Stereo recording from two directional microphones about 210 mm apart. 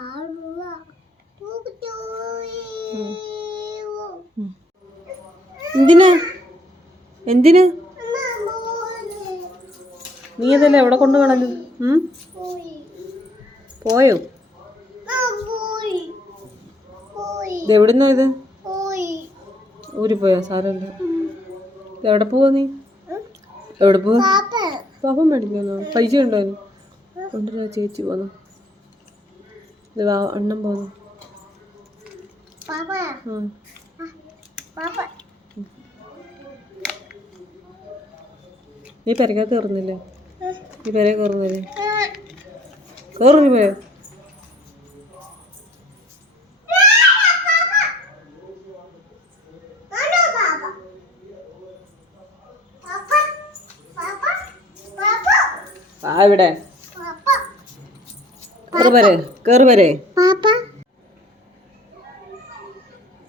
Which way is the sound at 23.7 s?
20° right (ahead or behind).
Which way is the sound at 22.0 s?
25° right (ahead or behind).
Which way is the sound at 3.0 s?
20° right (ahead or behind).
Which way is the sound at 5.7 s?
20° right (ahead or behind).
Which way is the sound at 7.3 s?
30° right (ahead or behind).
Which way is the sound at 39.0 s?
20° right (ahead or behind).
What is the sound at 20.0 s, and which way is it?
Speech, 20° right (ahead or behind).